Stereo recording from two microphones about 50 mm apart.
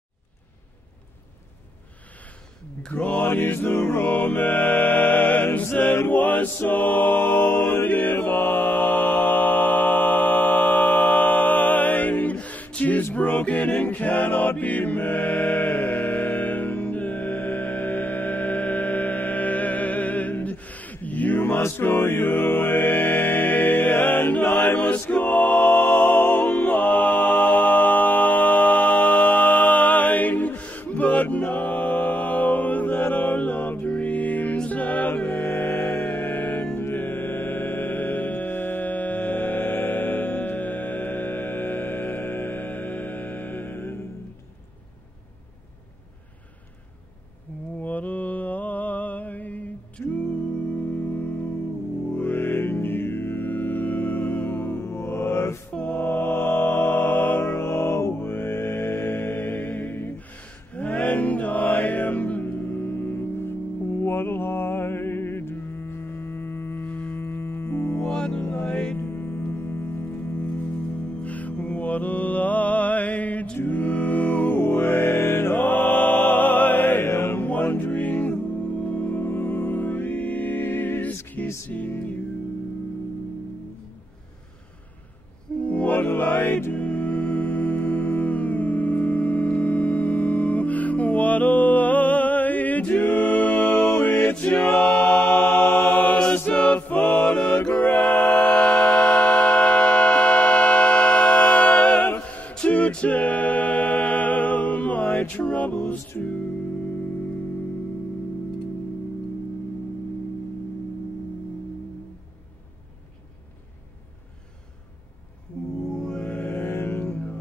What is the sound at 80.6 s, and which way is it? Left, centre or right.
Music, left.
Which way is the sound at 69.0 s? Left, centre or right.
Left.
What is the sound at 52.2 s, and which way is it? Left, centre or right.
Music, left.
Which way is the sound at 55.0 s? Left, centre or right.
Left.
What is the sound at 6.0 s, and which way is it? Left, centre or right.
Music, left.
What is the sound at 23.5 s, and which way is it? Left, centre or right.
Music, left.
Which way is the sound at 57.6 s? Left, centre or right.
Left.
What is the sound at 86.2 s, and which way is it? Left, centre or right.
Music, left.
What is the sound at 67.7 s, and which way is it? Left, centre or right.
Music, left.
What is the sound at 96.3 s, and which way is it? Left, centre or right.
Music, left.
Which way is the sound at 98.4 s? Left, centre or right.
Left.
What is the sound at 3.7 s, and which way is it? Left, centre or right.
Mantra, left.